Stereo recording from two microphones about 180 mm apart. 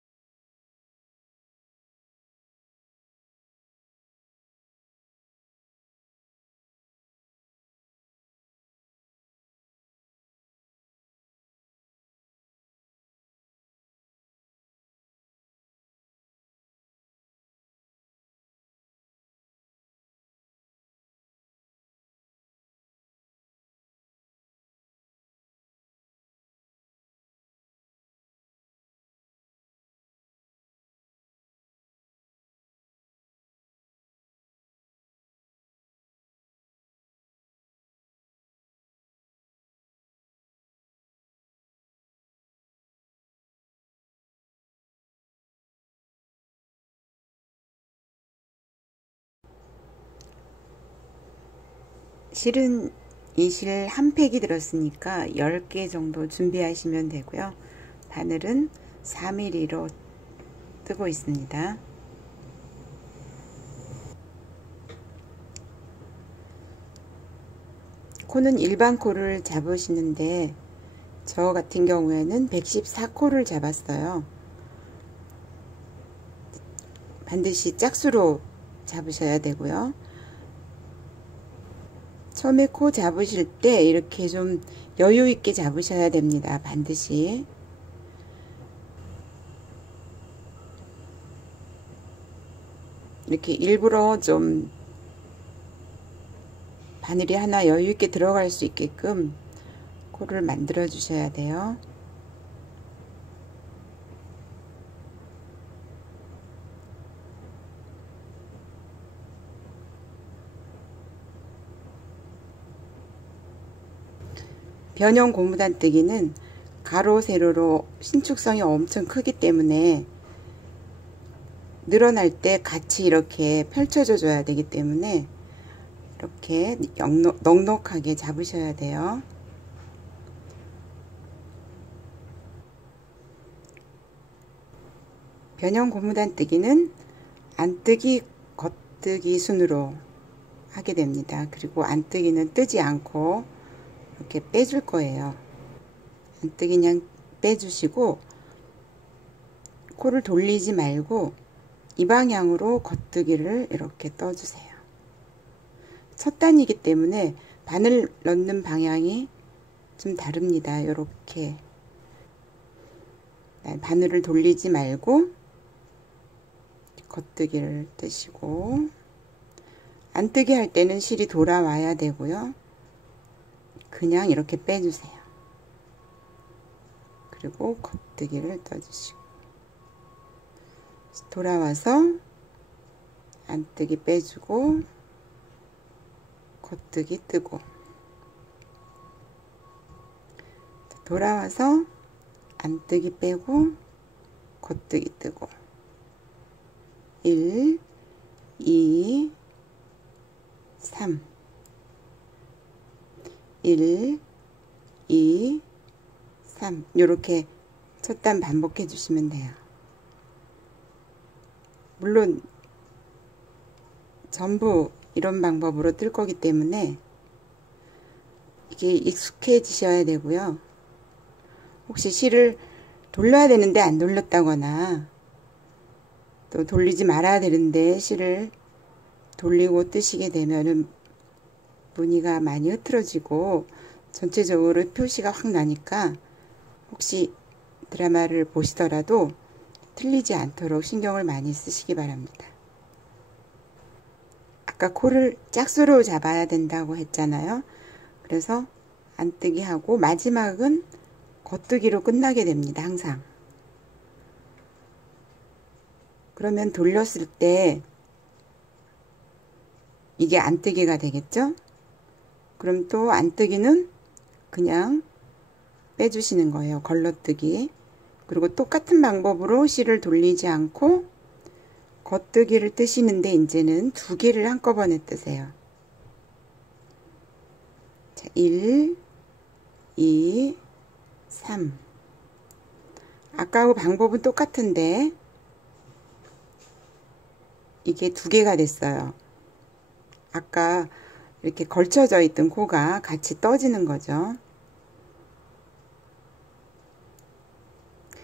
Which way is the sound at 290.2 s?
20° right (ahead or behind).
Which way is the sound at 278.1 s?
20° right (ahead or behind).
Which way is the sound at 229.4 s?
25° right (ahead or behind).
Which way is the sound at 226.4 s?
20° right (ahead or behind).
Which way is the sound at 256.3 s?
20° right (ahead or behind).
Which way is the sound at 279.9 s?
20° right (ahead or behind).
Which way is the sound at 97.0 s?
25° right (ahead or behind).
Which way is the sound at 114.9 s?
25° right (ahead or behind).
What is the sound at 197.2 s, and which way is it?
Speech, 20° right (ahead or behind).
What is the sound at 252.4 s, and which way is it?
Speech, 20° right (ahead or behind).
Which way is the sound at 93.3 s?
25° right (ahead or behind).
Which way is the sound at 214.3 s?
20° right (ahead or behind).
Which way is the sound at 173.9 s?
20° right (ahead or behind).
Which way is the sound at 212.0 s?
20° right (ahead or behind).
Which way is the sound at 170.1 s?
20° right (ahead or behind).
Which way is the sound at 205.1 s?
20° right (ahead or behind).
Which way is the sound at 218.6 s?
20° right (ahead or behind).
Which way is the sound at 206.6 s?
20° right (ahead or behind).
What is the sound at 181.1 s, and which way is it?
Speech, 20° right (ahead or behind).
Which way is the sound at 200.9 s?
20° right (ahead or behind).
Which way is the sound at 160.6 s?
20° right (ahead or behind).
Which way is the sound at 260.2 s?
20° right (ahead or behind).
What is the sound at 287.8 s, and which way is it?
Speech, 20° right (ahead or behind).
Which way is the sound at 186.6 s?
20° right (ahead or behind).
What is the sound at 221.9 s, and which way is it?
Speech, 25° right (ahead or behind).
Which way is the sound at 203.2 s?
20° right (ahead or behind).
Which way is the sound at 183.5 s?
20° right (ahead or behind).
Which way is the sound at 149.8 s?
20° right (ahead or behind).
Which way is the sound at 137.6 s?
20° right (ahead or behind).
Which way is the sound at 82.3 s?
25° right (ahead or behind).